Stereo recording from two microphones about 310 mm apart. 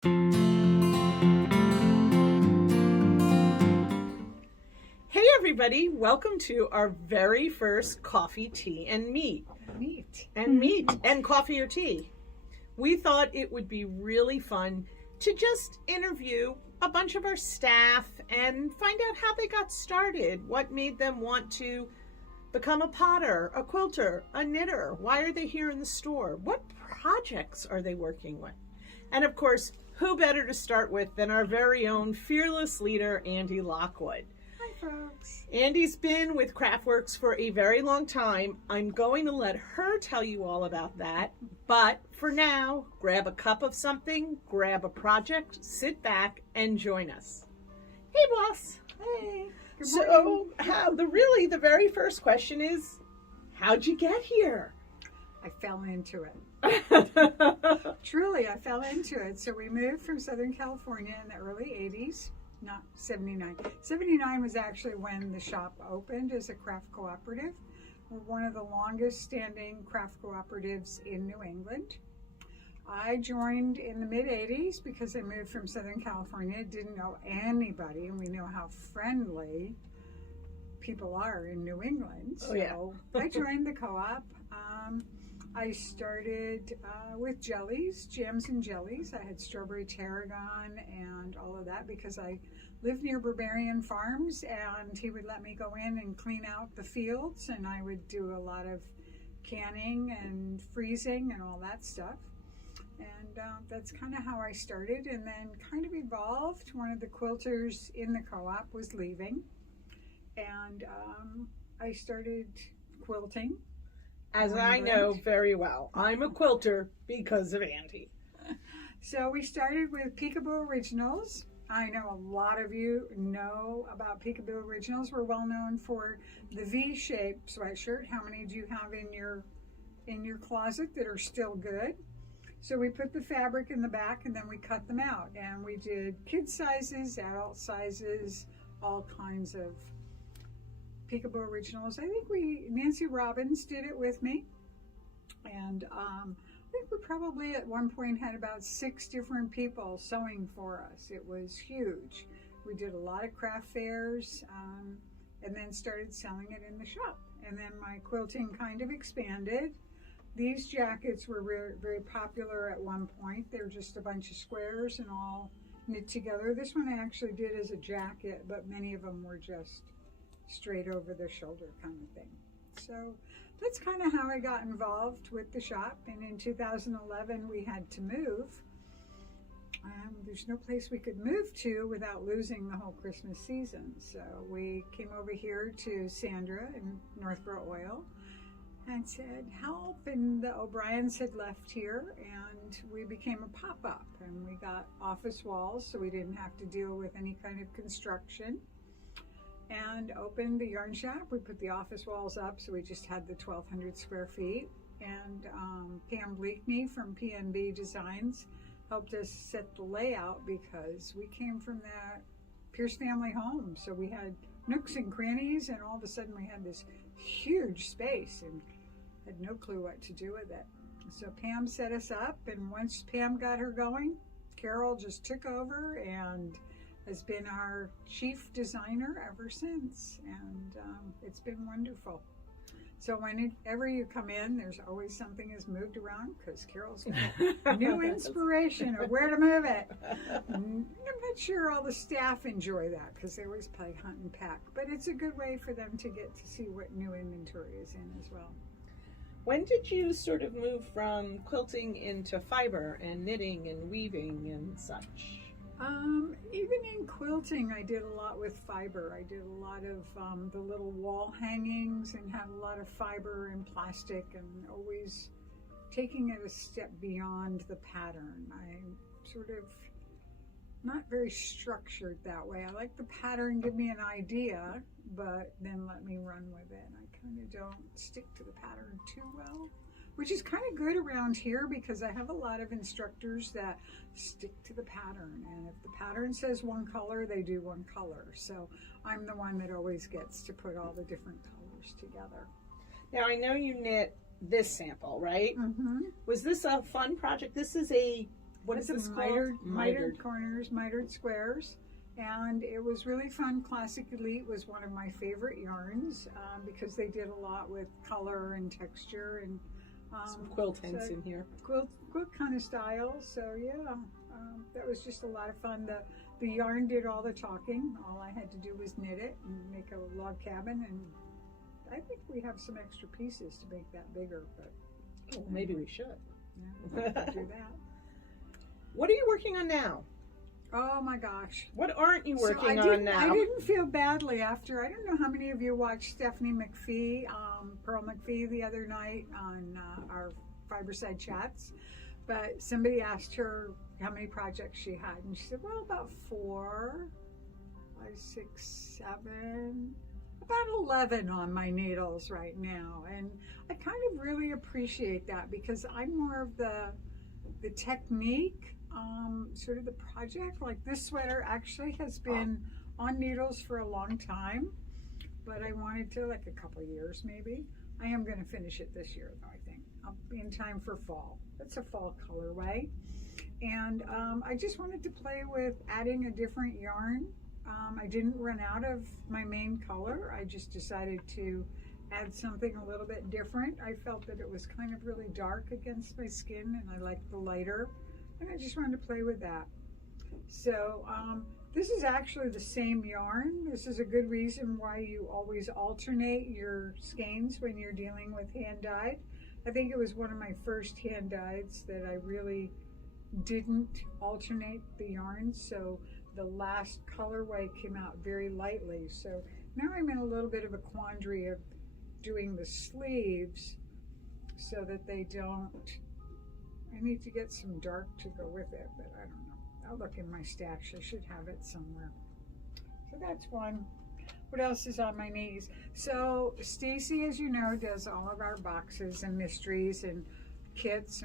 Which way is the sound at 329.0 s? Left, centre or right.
Centre.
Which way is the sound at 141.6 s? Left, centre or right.
Centre.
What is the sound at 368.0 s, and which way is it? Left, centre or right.
Speech, centre.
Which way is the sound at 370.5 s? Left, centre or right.
Centre.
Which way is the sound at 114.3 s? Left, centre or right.
Centre.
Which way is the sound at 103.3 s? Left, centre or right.
Centre.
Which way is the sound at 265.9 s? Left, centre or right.
Centre.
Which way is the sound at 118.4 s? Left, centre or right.
Centre.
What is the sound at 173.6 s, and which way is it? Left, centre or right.
Speech, centre.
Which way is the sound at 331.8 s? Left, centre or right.
Centre.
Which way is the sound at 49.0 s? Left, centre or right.
Centre.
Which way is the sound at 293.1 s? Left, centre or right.
Centre.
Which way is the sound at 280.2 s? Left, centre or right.
Centre.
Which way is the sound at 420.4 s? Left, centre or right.
Centre.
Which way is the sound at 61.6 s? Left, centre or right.
Centre.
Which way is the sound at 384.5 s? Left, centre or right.
Centre.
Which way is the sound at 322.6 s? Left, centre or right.
Centre.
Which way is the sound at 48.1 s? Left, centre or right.
Centre.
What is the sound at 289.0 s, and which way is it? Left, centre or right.
A woman's voice, centre.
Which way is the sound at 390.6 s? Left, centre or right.
Centre.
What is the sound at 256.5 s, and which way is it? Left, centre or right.
A woman's voice, centre.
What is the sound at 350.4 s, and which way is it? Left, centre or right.
Speech, centre.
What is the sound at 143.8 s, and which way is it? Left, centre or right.
Speech, centre.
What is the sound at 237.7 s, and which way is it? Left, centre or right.
Speech, centre.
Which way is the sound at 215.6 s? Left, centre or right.
Centre.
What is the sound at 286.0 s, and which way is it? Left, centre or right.
Speech, centre.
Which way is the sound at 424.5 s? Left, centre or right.
Centre.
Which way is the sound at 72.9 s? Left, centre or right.
Centre.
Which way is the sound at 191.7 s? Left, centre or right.
Centre.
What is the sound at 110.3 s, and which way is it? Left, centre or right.
A woman's voice, centre.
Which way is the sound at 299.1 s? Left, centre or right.
Centre.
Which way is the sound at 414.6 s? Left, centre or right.
Centre.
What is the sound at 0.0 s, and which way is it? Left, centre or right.
Music, centre.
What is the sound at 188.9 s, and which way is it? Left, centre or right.
Speech, centre.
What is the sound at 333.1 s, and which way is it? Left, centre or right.
Speech, centre.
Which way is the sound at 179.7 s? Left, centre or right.
Centre.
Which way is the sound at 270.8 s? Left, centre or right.
Centre.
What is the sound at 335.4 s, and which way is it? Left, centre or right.
Speech, centre.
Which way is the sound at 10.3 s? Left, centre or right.
Centre.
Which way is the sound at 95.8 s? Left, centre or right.
Centre.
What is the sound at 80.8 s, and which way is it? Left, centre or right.
A woman's voice, centre.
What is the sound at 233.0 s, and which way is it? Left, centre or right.
Speech, centre.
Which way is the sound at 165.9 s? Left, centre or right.
Centre.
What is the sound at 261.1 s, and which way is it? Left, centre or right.
A woman's voice, centre.